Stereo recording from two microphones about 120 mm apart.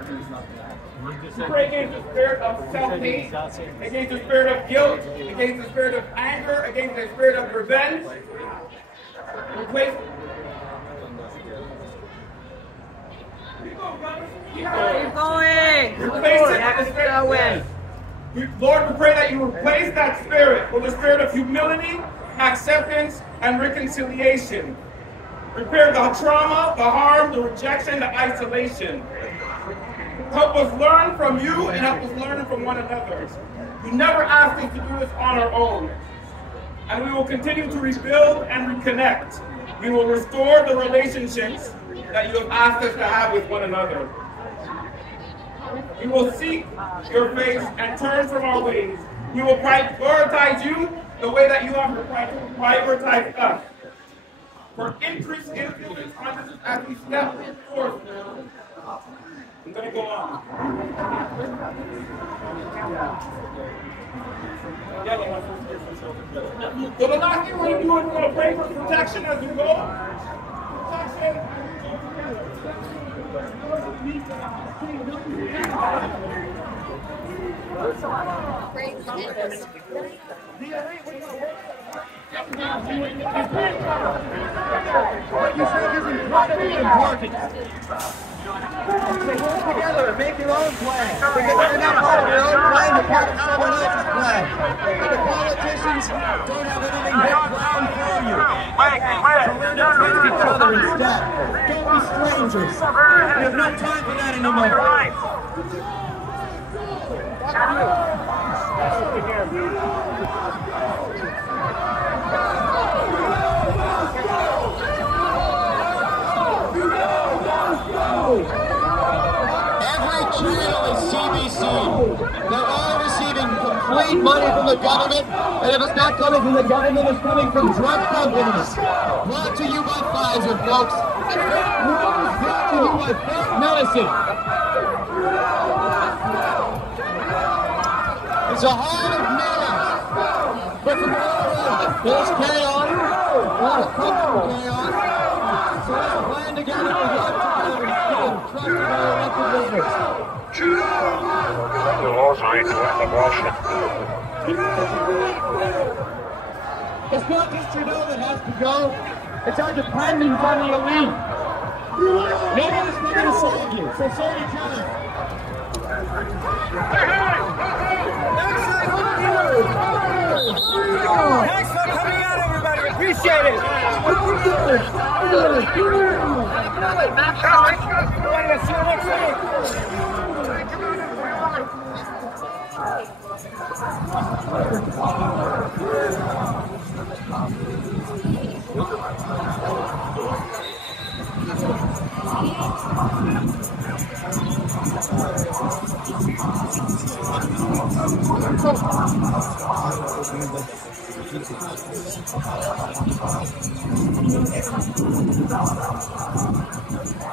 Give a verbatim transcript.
We pray against the spirit of self-hate, against the spirit of guilt, against the spirit of anger, against the spirit of revenge. We place Keep going. Replace it with the spirit. We, Lord, we pray that you replace that spirit with the spirit of humility, acceptance, and reconciliation. Repair the trauma, the harm, the rejection, the isolation. Help us learn from you and help us learn from one another. You never asked us to do this on our own. And we will continue to rebuild and reconnect. We will restore the relationships that you have asked us to have with one another. We will seek your face and turn from our ways. We will prioritize you the way that you have prioritized us. For increased influence on us as we step forth. I'm going to go on. So the last thing we're going to do is we're going to pray for protection as we go. Protection. What you said is incredibly important. Work together and make your own plan. Because you're not part of your own plan, you're part of someone else's plan. And the politicians don't have anything but plan for you. So learn to trust each other instead. Don't be strangers. We have no time for that anymore. Every channel is C B C. They're all receiving complete money from the government, and if it's not coming from the government, it's coming from drug companies. Brought to you by Pfizer, folks. Brought to you by fake medicine. It's a hall of mirrors. But from all there's chaos. A lot of comfortable chaos. So let's plan together to work together and trust in our elected leaders. The laws are equal abortion. It's not just Trudeau that has to go. It's our dependence on the elite. Nobody's going to save you, so save each other. Thanks for coming out, everybody. Appreciate it. See you next week.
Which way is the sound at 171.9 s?
20° left (ahead or behind).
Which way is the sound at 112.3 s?
Centre (ahead or behind).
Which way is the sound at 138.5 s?
5° left (ahead or behind).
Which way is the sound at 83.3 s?
5° right (ahead or behind).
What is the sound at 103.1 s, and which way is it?
A man's voice, 5° left (ahead or behind).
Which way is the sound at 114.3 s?
Centre (ahead or behind).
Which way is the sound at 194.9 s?
5° right (ahead or behind).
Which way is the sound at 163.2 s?
30° right (ahead or behind).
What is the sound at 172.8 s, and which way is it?
Music, 5° left (ahead or behind).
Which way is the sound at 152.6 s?
Centre (ahead or behind).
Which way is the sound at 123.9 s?
Centre (ahead or behind).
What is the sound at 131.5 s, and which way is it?
A man's voice, 5° left (ahead or behind).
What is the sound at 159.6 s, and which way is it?
A man's voice, 5° right (ahead or behind).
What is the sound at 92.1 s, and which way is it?
A man's voice, 10° right (ahead or behind).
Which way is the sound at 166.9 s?
5° left (ahead or behind).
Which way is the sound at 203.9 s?
5° right (ahead or behind).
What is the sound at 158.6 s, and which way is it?
A man's voice, 40° right (ahead or behind).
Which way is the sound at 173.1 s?
5° left (ahead or behind).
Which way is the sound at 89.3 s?
5° right (ahead or behind).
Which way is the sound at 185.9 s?
15° left (ahead or behind).